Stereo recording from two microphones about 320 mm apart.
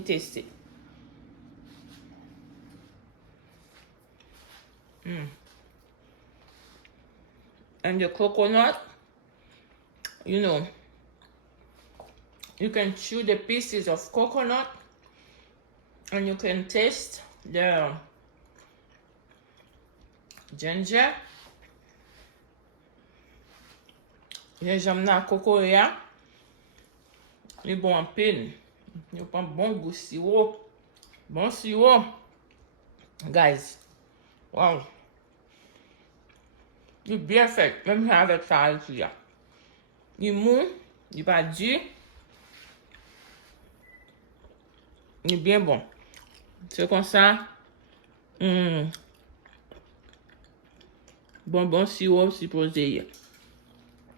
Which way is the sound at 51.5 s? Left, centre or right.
Right.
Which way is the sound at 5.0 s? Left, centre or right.
Right.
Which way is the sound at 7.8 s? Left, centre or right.
Right.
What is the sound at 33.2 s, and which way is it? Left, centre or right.
Speech, right.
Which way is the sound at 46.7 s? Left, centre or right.
Right.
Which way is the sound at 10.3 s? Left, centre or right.
Right.